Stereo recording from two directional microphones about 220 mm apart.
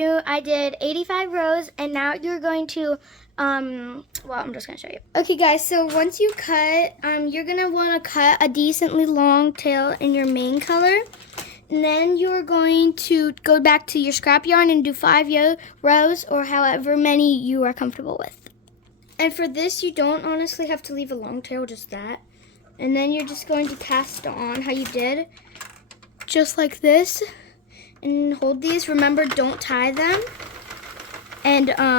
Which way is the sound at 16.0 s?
35° left (ahead or behind).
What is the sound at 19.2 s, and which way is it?
Speech, 50° left (ahead or behind).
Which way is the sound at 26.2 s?
50° left (ahead or behind).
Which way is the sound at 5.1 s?
20° left (ahead or behind).